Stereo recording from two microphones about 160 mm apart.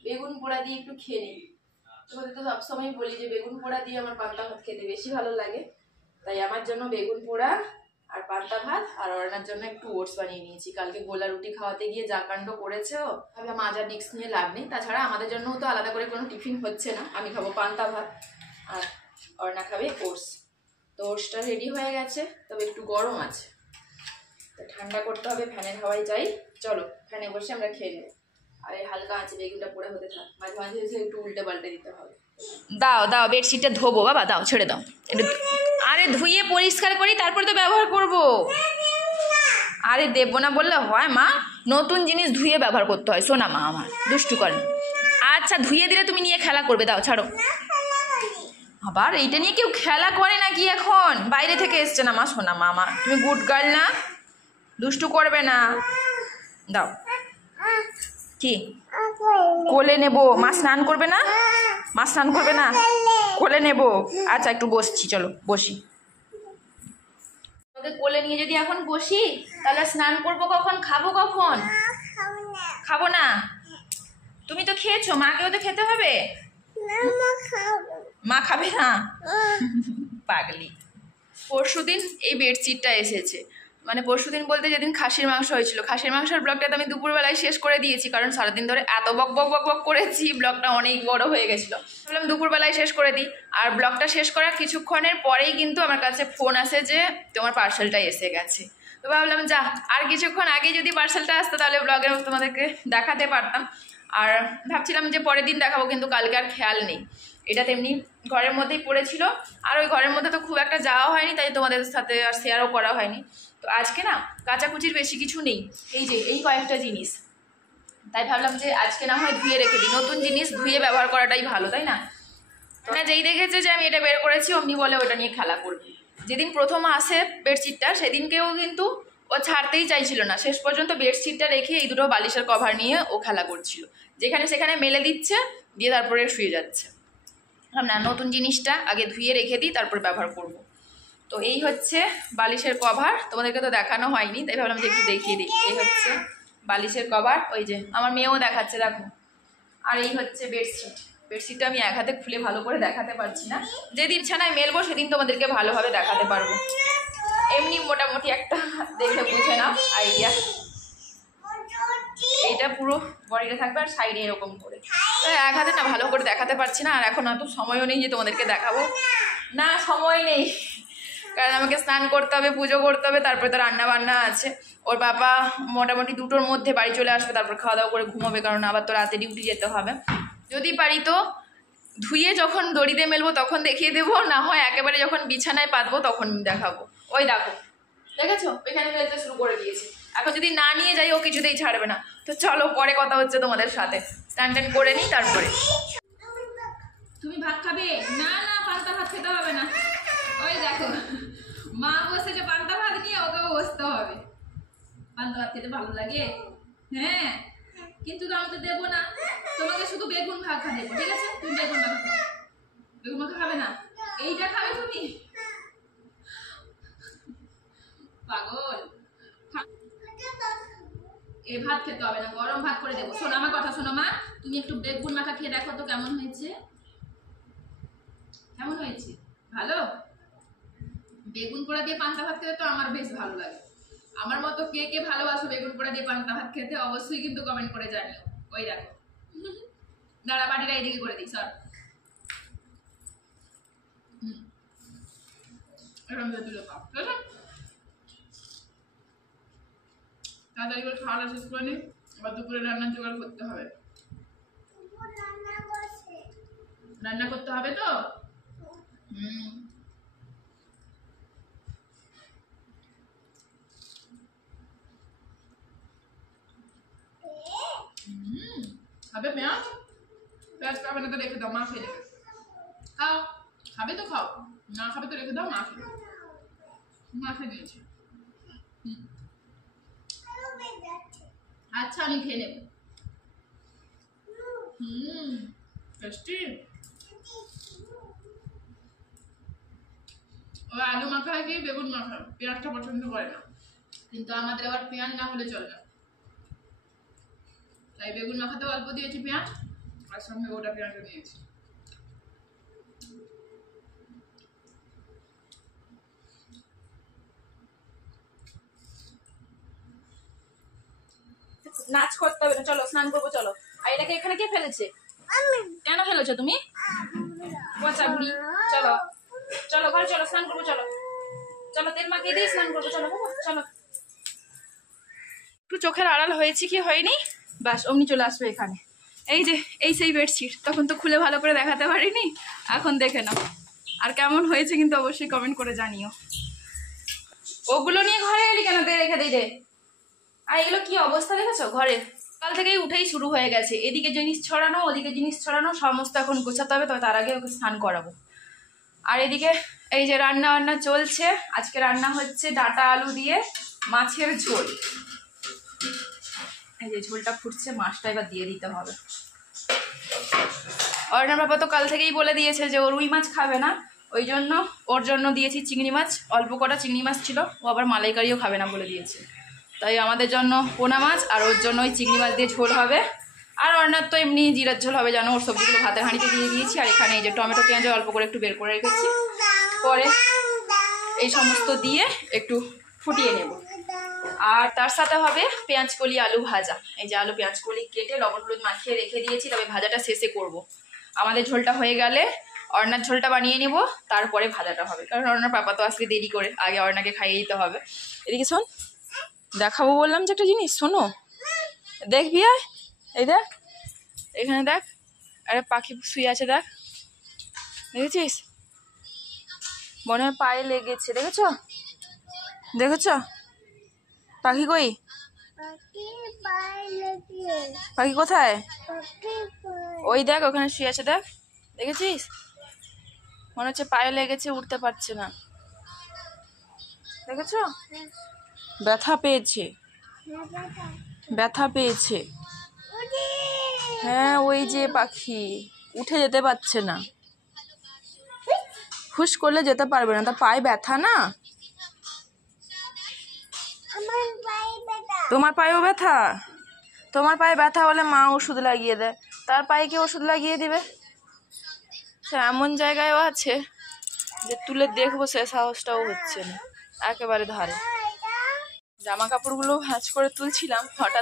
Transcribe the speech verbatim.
বেগুন পোড়া দিয়ে একটু খেয়ে নিই। তোমাদের তো সবসময় বলি যে বেগুন পোড়া দিয়ে আমার পান্তা ভাত খেতে বেশি ভালো লাগে, তাই আমার জন্য বেগুন পোড়া আর পান্তা ভাত, আর অর্ণার জন্য একটু ওটস বানিয়ে নিয়েছি। কালকে গোলা রুটি খাওয়াতে গিয়ে যা কাণ্ড করেছে ও, ভাবে মাজা ডিক্স নিয়ে লাভ নেই। তাছাড়া আমাদের জন্যও তো আলাদা করে কোনো টিফিন হচ্ছে না, আমি খাবো পান্তা ভাত আর অর্ণা খাবে ওটস। তো ওটসটা রেডি হয়ে গেছে, তবে একটু গরম আছে, তো ঠান্ডা করতে হবে, ফ্যানের হাওয়ায় যাই। চলো ফ্যানে বসে আমরা খেয়ে নেব। আর এই হালকা আছে বেগুনটা পোড়া হতে থাক, মাঝে মাঝে এসে একটু উল্টে পাল্টে দিতে হবে। দাও দাও বেডশিটটা ধোবো বাবা, দাও ছেড়ে দাও। আরে ধুয়ে পরিষ্কার করি তারপরে তো ব্যবহার করব। আরে দেবো না বললে হয় মা, নতুন জিনিস ধুয়ে ব্যবহার করতে হয়। শোনা মা আমার দুষ্টু করে। আচ্ছা ধুয়ে দিলে তুমি নিয়ে খেলা করবে, দাও ছাড়ো। আবার এইটা নিয়ে কেউ খেলা করে নাকি এখন? বাইরে থেকে এসছে না মা, শোনা মা আমার, তুমি গুড গার্ল না, দুষ্টু করবে না। দাও কি কোলে নেব? মা স্নান করবে না, মা স্নান করবে না, কোলে নেব। আচ্ছা একটু বসছি, চলো বসি। ওকে কোলে নিয়ে যদি এখন বসি তাহলে স্নান করবো কখন, খাবো কখন? খাবো না। তুমি তো খেয়েছো, মাকেও তো খেতে হবে। মা খাবে না, পাগলি। পরশুদিন এই বেডশিটটা এসেছে, মানে পরশুদিন বলতে যেদিন খাসির মাংস হয়েছিল। খাসির মাংসের ব্লগটা তো আমি দুপুরবেলায় শেষ করে দিয়েছি, কারণ সারাদিন ধরে এত বক বক বক বক করেছি, ব্লগটা অনেক বড় হয়ে গেছিলো। ভাবলাম দুপুরবেলায় শেষ করে দিই। আর ব্লগটা শেষ করার কিছুক্ষণের পরেই কিন্তু আমার কাছে ফোন আসে যে তোমার পার্সেলটা এসে গেছে। তো ভাবলাম যা, আর কিছুক্ষণ আগে যদি পার্সেলটা আসতো তাহলে ব্লগে তোমাদেরকে দেখাতে পারতাম। আর ভাবছিলাম যে পরের দিন দেখাবো, কিন্তু কালকে আর খেয়াল নেই। এটা তেমনি ঘরের মধ্যেই পড়েছিল, আর ওই ঘরের মধ্যে তো খুব একটা যাওয়া হয়নি, তাই তোমাদের সাথে আর শেয়ারও করা হয়নি। তো আজকে না কাচাকুচির বেশি কিছু নেই, এই যে এই কয়েকটা জিনিস, তাই ভাবলাম যে আজকে না হয় ধুয়ে রেখে দিই। নতুন জিনিস ধুয়ে ব্যবহার করাটাই ভালো, তাই না? মানে যেই দেখেছে যে আমি এটা বের করেছি অমনি বলে ওটা নিয়ে খেলা করবে। যেদিন প্রথম আসে বেডশিটটা সেদিনকেও কিন্তু ও ছাড়তেই চাইছিল না, শেষ পর্যন্ত বেডশিটটা রেখে এই দুটো বালিশের কভার নিয়ে ও খেলা করছিল, যেখানে সেখানে মেলে দিচ্ছে, দিয়ে তারপরে শুয়ে যাচ্ছে। না, নতুন জিনিসটা আগে ধুয়ে রেখে দিই, তারপর ব্যবহার করব। তো এই হচ্ছে বালিশের কভার, তোমাদেরকে তো দেখানো হয়নি, তাই ভাবলাম যে একটু দেখিয়ে দিই। এই হচ্ছে বালিশের কভার, ওই যে আমার মেয়েও দেখাচ্ছে, দেখো। আর এই হচ্ছে বেডশিট। বেডশিটটা আমি এক হাতে খুলে ভালো করে দেখাতে পারছি না, যেদিন বিছানায় মেলবো সেদিন তোমাদেরকে ভালোভাবে দেখাতে পারবো। এমনি মোটামুটি একটা দেখে বুঝে নাও আইডিয়া। এইটা পুরো বডিটা থাকবে আর সাইডে এরকম করে, এক হাতে না ভালো করে দেখাতে পারছি না। আর এখন অত সময়ও নেই যে তোমাদেরকে দেখাবো, না সময় নেই, কারণ আমাকে স্নান করতে হবে, পুজো করতে হবে, তারপরে তো রান্না বান্না আছে। ওর বাবা মোটামুটি দুটোর মধ্যে বাড়ি চলে আসবে, তারপর খাওয়া দাওয়া করে ঘুমোবে, কারণ আবার তো রাতে ডিউটি যেতে হবে। যদি পারি তো ধুয়ে যখন দড়িতে মেলবো তখন দেখিয়ে দেবো, না হয় একেবারে যখন বিছানায় পাতবো তখন দেখাবো। ওই দেখো, দেখেছো এখানে মেলতে শুরু করে দিয়েছি। এখন যদি না নিয়ে যাই ও কিছুতেই ছাড়বে না। তো চলো পরে কথা হচ্ছে তোমাদের সাথে, স্নান টান করে নিই তারপরে। তুমি ভাত খাবে? না না, পান্তা ভাত খেতে হবে না। ওই দেখো মা বসেছে পান্তা ভাত নিয়ে, ওকেও বসতে হবে। পান্তা ভাত খেতে ভালো লাগে? হ্যাঁ, কিন্তু আমি তো দেবো না, তোমাকে শুধু বেগুন মাখা দেবো, ঠিক আছে? তুমি বেগুন মাখা খাও। বেগুন মাখা খাবে না? এইটা খাবে তুমি? পাগল, এ ভাত খেতে হবে না, গরম ভাত করে দেবো। শোনো আমার কথা, শোনো মা, তুমি একটু বেগুন মাখা খেয়ে দেখো তো কেমন হয়েছে। কেমন হয়েছে? ভালো? বেগুন পোড়া দিয়ে পান্তা ভাত খেতে তো আমার বেশ ভালো লাগে। আমার মতো কে কে ভালোবাসো বেগুন পোড়া দিয়ে পান্তা ভাত খেতে, অবশ্যই কিন্তু কমেন্ট করে জানিও। ওই দেখো, দাঁড়া বাটিটা এইদিকে করে দিই, সর। হুম এরকম দিয়ে তুলে খাও ঠিক আছে তাড়াতাড়ি করে খাওয়াটা শেষ করে নি আবার দুপুরে রান্না জোগাড় করতে হবে রান্না করতে হবে তো হুম হুম খাবে পেঁয়াজ পেঁয়াজ খাবে না তো রেখে দাও মা খেয়ে নেবে খাও খাবে তো খাও না খাবে তো রেখে দাও মা খেয়ে নেবে মা খেয়ে দিয়েছে হুম अच्छा আমি খেয়ে নেব হুম টেস্টি ও আলু মাখা কি বেগুন মাখা পেঁয়াজটা পছন্দ করে না কিন্তু আমাদের আবার পেঁয়াজ না হলে চলে না তাই বেগুন মাখাতে অল্প দিয়েছি পেঁয়াজ আর সঙ্গে গোটা পেঁয়াজও দিয়েছি নাচ করতে হবে না চলো স্নান করবো চলো আর এটাকে এখানে কে ফেলেছে কেন ফেলেছো তুমি পচা বুড়ি চলো চলো ঘরে চলো স্নান করবো চলো চলো তেল মাখিয়ে দিয়ে স্নান করবো চলো চলো একটু চোখের আড়াল হয়েছে কি হয়নি বাস অমনি চলে আসবে এখানে এই যে এই সেই বেডশিট তখন তো খুলে ভালো করে দেখাতে পারিনি এখন দেখে নাও আর কেমন হয়েছে কিন্তু অবশ্যই কমেন্ট করে জানিও ওগুলো নিয়ে ঘরে এলি কেন রেখে দিই রে আর এগুলো কি অবস্থা দেখেছো ঘরের কাল থেকেই উঠেই শুরু হয়ে গেছে এদিকে জিনিস ছড়ানো ওদিকে জিনিস ছড়ানো সমস্ত এখন গোছাতে হবে তবে তার আগে ওকে স্নান করাবো আর এদিকে এই যে রান্না বান্না চলছে আজকে রান্না হচ্ছে ডাটা আলু দিয়ে মাছের ঝোল এই যে ঝোলটা ফুটছে মাছটা এবার দিয়ে দিতে হবে অর্ণব বাবা তো কাল থেকেই বলে দিয়েছে যে ও রুই মাছ খাবে না ওই জন্য ওর জন্য দিয়েছি চিংড়ি মাছ অল্প কটা চিংড়ি মাছ ছিল ও আবার মালাইকারিও খাবে না বলে দিয়েছে তাই আমাদের জন্য পোনা মাছ আর ওর জন্য ওই চিংড়ি মাছ দিয়ে ঝোল হবে আর অর্ণব তো এমনি জিরার ঝোল হবে জানো ওর সবজিগুলো ভাতের হাঁড়িতে দিয়ে দিয়েছি আর এখানে এই যে টমেটো পেঁয়াজ অল্প করে একটু বের করে রেখেছি পরে এই সমস্ত দিয়ে একটু ফুটিয়ে নেব আর তার সাথে হবে পেঁয়াজ কলি আলু ভাজা এই যে আলু পেঁয়াজ কলি কেটে লবণ হলুদ মাখিয়ে রেখে দিয়েছি তবে ভাজাটা শেষে করব আমাদের ঝোলটা হয়ে গেলে অর্ণার ঝোলটা বানিয়ে নেব তারপরে ভাজাটা হবে কারণ অর্ণার পাপা তো আসলে দেরি করে আগে অর্ণাকে খাইয়ে দিতে হবে এদিকে শোন দেখাবো বললাম যে একটা জিনিস শোনো দেখবি আর এই দেখ এখানে দেখ আরে পাখি শুয়ে আছে দেখ দেখেছিস বনের পায়ে লেগেছে দেখেছ দেখেছ পাখি কই পাখি কোথায় ওই দেখ ওখানে শুয়ে আছে দেখ দেখেছিস মনে হচ্ছে পায়ে লেগেছে উঠতে পারছে না দেখেছ ব্যথা পেয়েছে ব্যথা পেয়েছে হ্যাঁ ওই যে পাখি উঠে যেতে পারছে না হুশ করলে যেতে পারবে না তার পায়ে ব্যথা না তোমার পায়েও ব্যথা তোমার পায়ে ব্যথা হলে মা ওষুধ লাগিয়ে দেয় তার পায়ে কি ওষুধ লাগিয়ে দিবে এমন জায়গায়ও আছে যে তুলে দেখবো সে সাহসটাও হচ্ছে না একেবারে ধারে জামা কাপড়গুলো ভাঁজ করে তুলছিলাম হঠাৎ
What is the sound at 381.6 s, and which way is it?
A child's voice, 5° left (ahead or behind).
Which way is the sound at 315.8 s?
35° left (ahead or behind).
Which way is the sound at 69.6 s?
10° right (ahead or behind).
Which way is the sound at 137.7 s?
15° right (ahead or behind).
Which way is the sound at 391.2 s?
15° right (ahead or behind).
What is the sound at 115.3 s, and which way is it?
A woman's voice, centre (ahead or behind).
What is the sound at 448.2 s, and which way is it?
A woman's voice, 15° left (ahead or behind).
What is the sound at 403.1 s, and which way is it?
Speech, 15° left (ahead or behind).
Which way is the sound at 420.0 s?
5° left (ahead or behind).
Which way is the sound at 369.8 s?
Centre (ahead or behind).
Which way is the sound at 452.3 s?
Centre (ahead or behind).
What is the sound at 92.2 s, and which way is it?
A woman's voice, 10° right (ahead or behind).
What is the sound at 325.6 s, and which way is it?
A woman's voice, 5° right (ahead or behind).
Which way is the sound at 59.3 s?
15° right (ahead or behind).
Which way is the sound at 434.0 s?
15° left (ahead or behind).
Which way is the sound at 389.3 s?
5° right (ahead or behind).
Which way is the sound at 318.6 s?
40° left (ahead or behind).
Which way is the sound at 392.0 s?
5° right (ahead or behind).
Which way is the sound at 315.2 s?
25° left (ahead or behind).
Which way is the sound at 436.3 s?
5° right (ahead or behind).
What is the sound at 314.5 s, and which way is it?
Speech, 35° left (ahead or behind).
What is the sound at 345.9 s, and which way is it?
A woman's voice, centre (ahead or behind).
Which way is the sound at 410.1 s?
10° right (ahead or behind).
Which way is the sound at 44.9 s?
10° right (ahead or behind).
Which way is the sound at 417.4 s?
Centre (ahead or behind).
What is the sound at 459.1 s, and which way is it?
A woman's voice, 5° right (ahead or behind).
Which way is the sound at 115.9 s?
20° left (ahead or behind).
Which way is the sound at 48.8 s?
5° right (ahead or behind).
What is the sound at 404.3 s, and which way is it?
A woman's voice, 10° right (ahead or behind).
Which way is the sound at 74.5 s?
5° right (ahead or behind).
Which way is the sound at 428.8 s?
15° right (ahead or behind).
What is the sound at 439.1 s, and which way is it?
A woman's voice, 5° right (ahead or behind).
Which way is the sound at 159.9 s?
5° left (ahead or behind).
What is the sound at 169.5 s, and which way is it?
A woman's voice, 10° right (ahead or behind).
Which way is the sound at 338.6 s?
15° left (ahead or behind).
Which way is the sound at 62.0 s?
10° right (ahead or behind).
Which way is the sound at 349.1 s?
5° right (ahead or behind).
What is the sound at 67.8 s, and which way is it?
A woman's voice, centre (ahead or behind).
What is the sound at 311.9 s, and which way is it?
Speech, 35° left (ahead or behind).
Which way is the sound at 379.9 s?
Centre (ahead or behind).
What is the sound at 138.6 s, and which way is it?
A woman's voice, 5° right (ahead or behind).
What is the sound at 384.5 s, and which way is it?
Speech, centre (ahead or behind).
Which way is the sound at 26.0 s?
5° left (ahead or behind).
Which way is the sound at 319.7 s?
35° left (ahead or behind).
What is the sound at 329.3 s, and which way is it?
A woman's voice, 5° left (ahead or behind).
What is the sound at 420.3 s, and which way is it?
A woman's voice, 15° right (ahead or behind).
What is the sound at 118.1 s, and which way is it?
A woman's voice, 5° left (ahead or behind).